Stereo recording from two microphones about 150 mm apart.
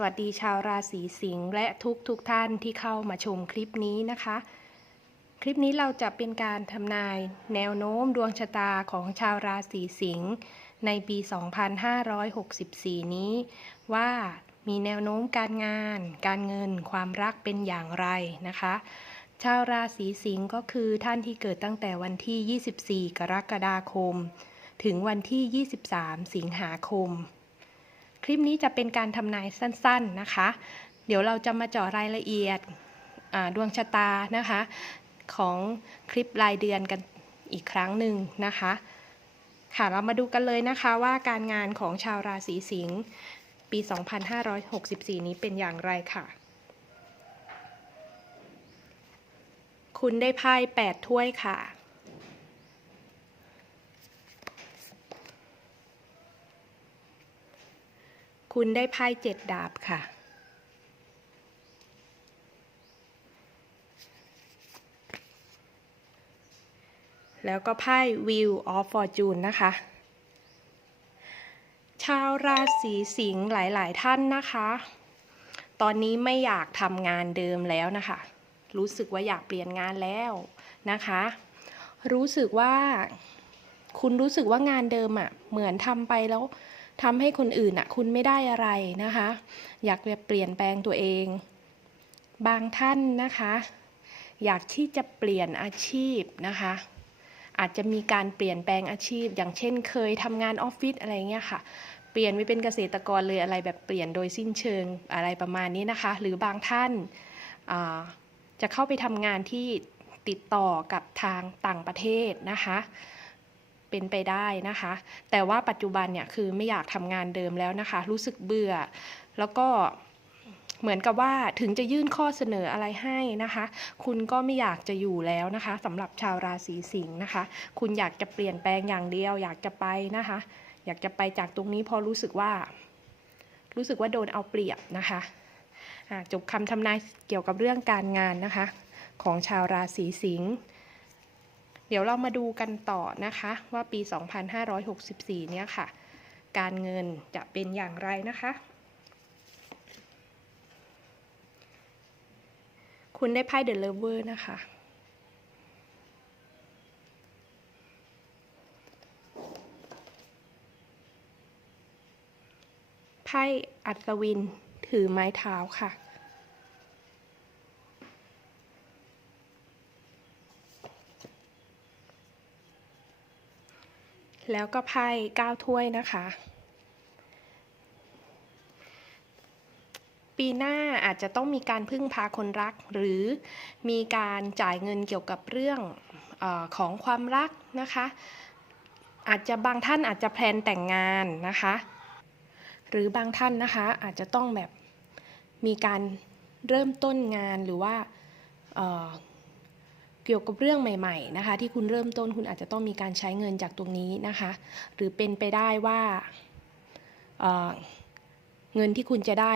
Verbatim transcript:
สวัสดีชาวราศีสิงห์และทุกทุกท่านที่เข้ามาชมคลิปนี้นะคะคลิปนี้เราจะเป็นการทำนายแนวโน้มดวงชะตาของชาวราศีสิงห์ในปี สองพันห้าร้อยหกสิบสี่ นี้ว่ามีแนวโน้มการงานการเงินความรักเป็นอย่างไรนะคะชาวราศีสิงห์ก็คือท่านที่เกิดตั้งแต่วันที่ ยี่สิบสี่ กรกฎาคมถึงวันที่ ยี่สิบสาม สิงหาคมคลิปนี้จะเป็นการทำนายสั้นๆนะคะเดี๋ยวเราจะมาเจาะรายละเอียดดวงชะตานะคะของคลิปรายเดือนกันอีกครั้งหนึ่งนะคะค่ะเรามาดูกันเลยนะคะว่าการงานของชาวราศีสิงห์ปี สองพันห้าร้อยหกสิบสี่ นี้เป็นอย่างไรค่ะคุณได้ไพ่แปดถ้วยค่ะคุณได้ไพ่เจ็ดดาบค่ะแล้วก็ไพ่ Wheel of Fortune นะคะชาวราศีสิงห์หลายๆท่านนะคะตอนนี้ไม่อยากทำงานเดิมแล้วนะคะรู้สึกว่าอยากเปลี่ยนงานแล้วนะคะรู้สึกว่าคุณรู้สึกว่างานเดิมอ่ะเหมือนทำไปแล้วทำให้คนอื่นอ่ะคุณไม่ได้อะไรนะคะอยากจะเปลี่ยนแปลงตัวเองบางท่านนะคะอยากที่จะเปลี่ยนอาชีพนะคะอาจจะมีการเปลี่ยนแปลงอาชีพอย่างเช่นเคยทำงานออฟฟิศอะไรเงี้ยค่ะเปลี่ยนไปเป็นเกษตรกรเลยอะไรแบบเปลี่ยนโดยสิ้นเชิงอะไรประมาณนี้นะคะหรือบางท่านจะเข้าไปทำงานที่ติดต่อกับทางต่างประเทศนะคะเป็นไปได้นะคะแต่ว่าปัจจุบันเนี่ยคือไม่อยากทำงานเดิมแล้วนะคะรู้สึกเบื่อแล้วก็เหมือนกับว่าถึงจะยื่นข้อเสนออะไรให้นะคะคุณก็ไม่อยากจะอยู่แล้วนะคะสำหรับชาวราศีสิงห์นะคะคุณอยากจะเปลี่ยนแปลงอย่างเดียวอยากจะไปนะคะอยากจะไปจากตรงนี้พอรู้สึกว่ารู้สึกว่าโดนเอาเปรียบนะคะจบคำทำนายเกี่ยวกับเรื่องการงานนะคะของชาวราศีสิงห์เดี๋ยวเรามาดูกันต่อนะคะว่าปี สองพันห้าร้อยหกสิบสี่ เนี่ยค่ะการเงินจะเป็นอย่างไรนะคะคุณได้ไพ่ The Lover นะคะไพ่อัศวินถือไม้เท้าค่ะแล้วก็ไพ่เก้าถ้วยนะคะปีหน้าอาจจะต้องมีการพึ่งพาคนรักหรือมีการจ่ายเงินเกี่ยวกับเรื่องเอ่อของความรักนะคะอาจจะบางท่านอาจจะแพลนแต่งงานนะคะหรือบางท่านนะคะอาจจะต้องแบบมีการเริ่มต้นงานหรือว่าเอ่อเกี่ยวกับเรื่องใหม่ๆนะคะที่คุณเริ่มต้นคุณอาจจะต้องมีการใช้เงินจากตรงนี้นะคะหรือเป็นไปได้ว่าเอ่อเงินที่คุณจะได้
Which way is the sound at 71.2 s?
15° right (ahead or behind).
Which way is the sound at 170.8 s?
40° left (ahead or behind).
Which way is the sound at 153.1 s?
5° right (ahead or behind).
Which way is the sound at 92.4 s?
30° right (ahead or behind).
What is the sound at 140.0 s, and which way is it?
A woman's voice, 10° right (ahead or behind).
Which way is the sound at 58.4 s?
5° right (ahead or behind).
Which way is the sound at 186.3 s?
Centre (ahead or behind).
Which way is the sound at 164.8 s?
20° right (ahead or behind).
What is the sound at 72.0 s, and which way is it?
Speech, centre (ahead or behind).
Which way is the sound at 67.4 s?
Centre (ahead or behind).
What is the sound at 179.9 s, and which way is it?
Speech, centre (ahead or behind).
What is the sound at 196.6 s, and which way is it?
A woman's voice, 30° right (ahead or behind).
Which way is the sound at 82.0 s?
30° right (ahead or behind).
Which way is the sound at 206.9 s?
35° right (ahead or behind).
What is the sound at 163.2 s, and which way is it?
Speech, centre (ahead or behind).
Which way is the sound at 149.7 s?
40° left (ahead or behind).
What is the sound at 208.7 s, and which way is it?
A woman's voice, 35° right (ahead or behind).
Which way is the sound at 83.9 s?
35° right (ahead or behind).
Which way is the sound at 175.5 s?
15° right (ahead or behind).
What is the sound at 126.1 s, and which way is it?
A woman's voice, 15° left (ahead or behind).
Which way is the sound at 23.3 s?
10° left (ahead or behind).